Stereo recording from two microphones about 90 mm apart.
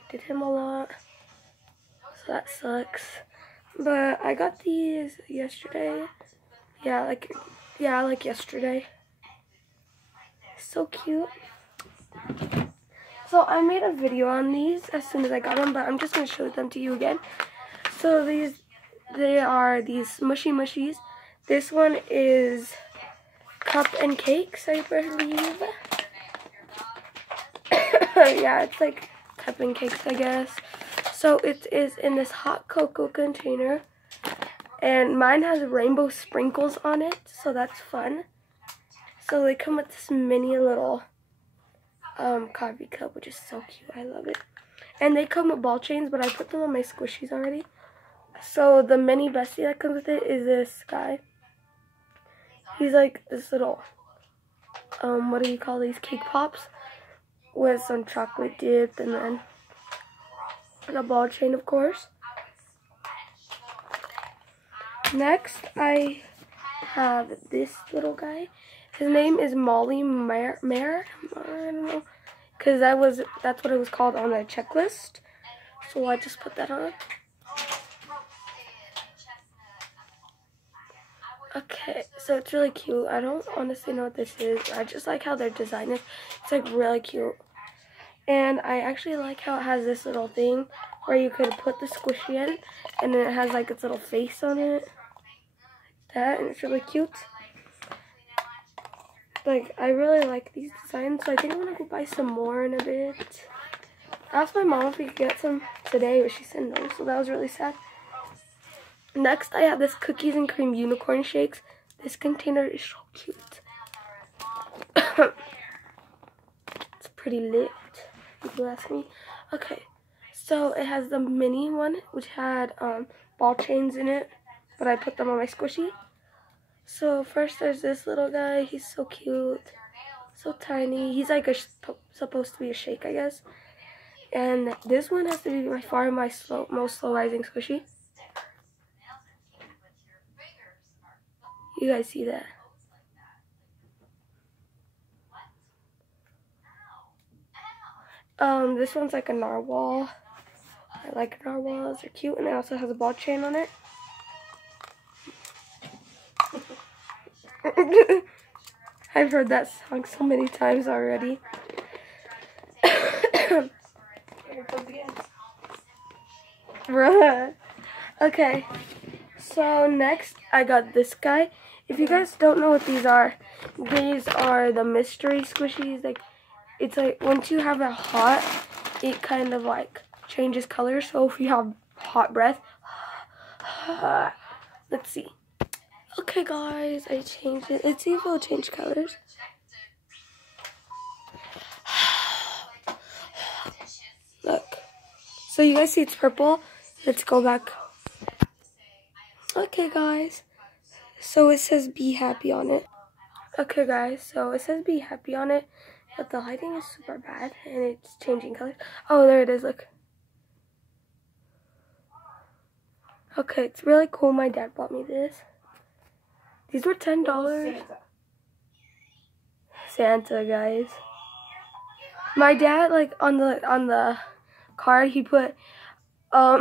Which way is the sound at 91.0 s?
5° right (ahead or behind).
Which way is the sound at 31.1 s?
5° left (ahead or behind).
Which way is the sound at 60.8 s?
25° right (ahead or behind).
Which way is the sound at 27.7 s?
15° left (ahead or behind).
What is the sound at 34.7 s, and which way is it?
Speech, 15° left (ahead or behind).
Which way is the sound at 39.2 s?
Centre (ahead or behind).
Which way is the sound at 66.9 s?
40° left (ahead or behind).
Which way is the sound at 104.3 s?
5° right (ahead or behind).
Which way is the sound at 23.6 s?
5° left (ahead or behind).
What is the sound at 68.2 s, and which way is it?
Speech, 5° left (ahead or behind).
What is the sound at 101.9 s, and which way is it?
Speech, centre (ahead or behind).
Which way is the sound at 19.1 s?
Centre (ahead or behind).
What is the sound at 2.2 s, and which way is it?
Speech, centre (ahead or behind).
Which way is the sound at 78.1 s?
25° right (ahead or behind).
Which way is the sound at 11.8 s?
Centre (ahead or behind).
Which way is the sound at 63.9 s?
Centre (ahead or behind).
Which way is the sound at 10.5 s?
10° left (ahead or behind).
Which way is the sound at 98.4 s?
5° right (ahead or behind).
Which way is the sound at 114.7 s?
Centre (ahead or behind).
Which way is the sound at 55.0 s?
25° right (ahead or behind).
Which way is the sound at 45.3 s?
Centre (ahead or behind).